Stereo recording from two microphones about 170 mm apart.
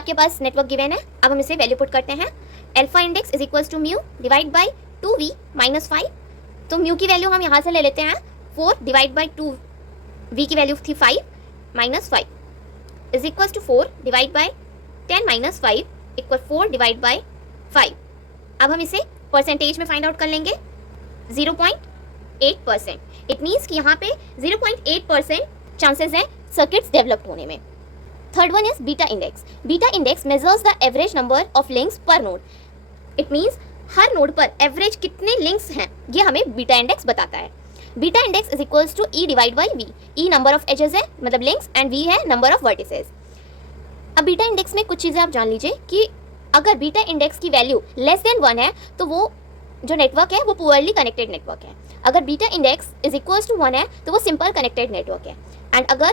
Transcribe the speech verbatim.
आपके पास network given है, अब हम इसे वैल्यू पुट करते हैं। Alpha index is equals to mu divide by two we minus five. तो म्यू की वैल्यू हम यहाँ से ले लेते हैं four divide by two, we की वैल्यू थी five minus five is equals to four divide by ten minus five equal four divide by five. अब हम इसे परसेंटेज में फाइंड आउट कर लेंगे, zero point eight percent. It means कि यहाँ पे zero point eight percent chances हैं सर्किट्स डेवलप्ड होने में। Third one is beta index. Beta index measures the average number of links per node. It means her node पर average कितने links हैं ये हमें बीटा इंडेक्स बताता है। Beta index is equals to E divide by we. E number of edges है मतलब links and we है नंबर ऑफ वर्टिसेस। अब बीटा इंडेक्स में कुछ चीज़ें आप जान लीजिए कि अगर बीटा इंडेक्स की वैल्यू लेस देन वन है तो वो जो नेटवर्क है वो पुअरली कनेक्टेड नेटवर्क है। अगर beta index is equals to one है तो वो सिंपल कनेक्टेड नेटवर्क है। एंड अगर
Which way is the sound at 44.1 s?
30° left (ahead or behind).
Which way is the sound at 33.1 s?
45° left (ahead or behind).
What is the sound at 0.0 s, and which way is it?
A woman's voice, 30° left (ahead or behind).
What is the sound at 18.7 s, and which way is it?
A woman's voice, 35° left (ahead or behind).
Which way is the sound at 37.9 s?
30° left (ahead or behind).